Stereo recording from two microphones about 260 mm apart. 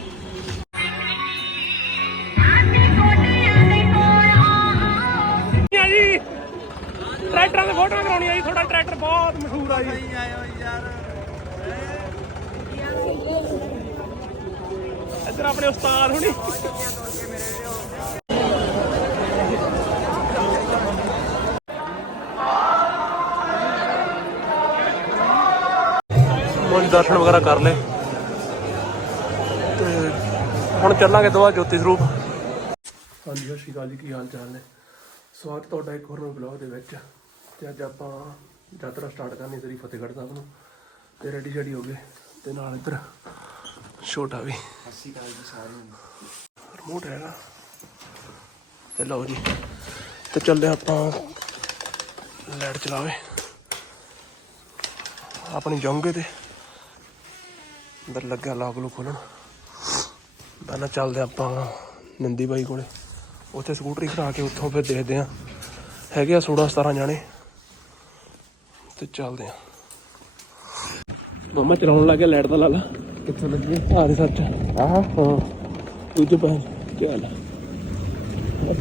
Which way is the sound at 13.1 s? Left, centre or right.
Centre.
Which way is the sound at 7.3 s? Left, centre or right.
Centre.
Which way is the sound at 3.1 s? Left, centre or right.
Centre.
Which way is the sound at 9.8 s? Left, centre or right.
Centre.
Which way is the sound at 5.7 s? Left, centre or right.
Centre.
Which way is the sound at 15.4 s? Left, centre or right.
Centre.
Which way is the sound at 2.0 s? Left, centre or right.
Right.